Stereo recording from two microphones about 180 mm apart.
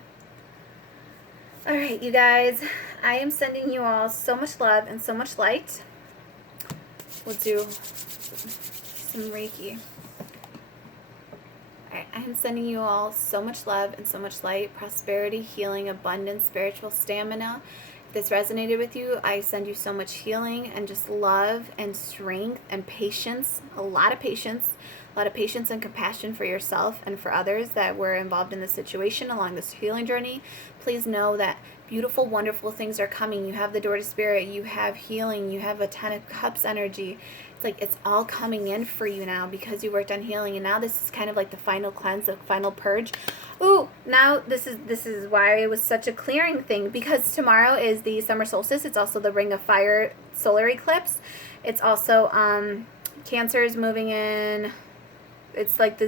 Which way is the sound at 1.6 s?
45° right (ahead or behind).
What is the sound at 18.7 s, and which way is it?
A woman's voice, 50° right (ahead or behind).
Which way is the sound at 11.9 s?
45° right (ahead or behind).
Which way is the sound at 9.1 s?
45° right (ahead or behind).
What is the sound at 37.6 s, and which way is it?
A woman's voice, 50° right (ahead or behind).